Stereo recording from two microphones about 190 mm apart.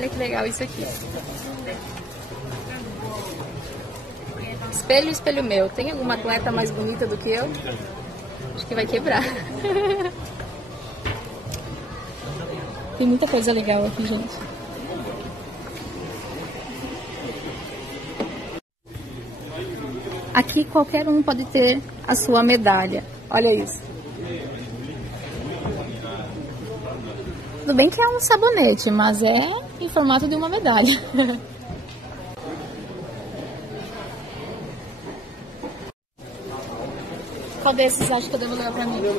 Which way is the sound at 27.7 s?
10° right (ahead or behind).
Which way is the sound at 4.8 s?
Centre (ahead or behind).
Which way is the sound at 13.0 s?
30° right (ahead or behind).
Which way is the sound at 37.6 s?
35° right (ahead or behind).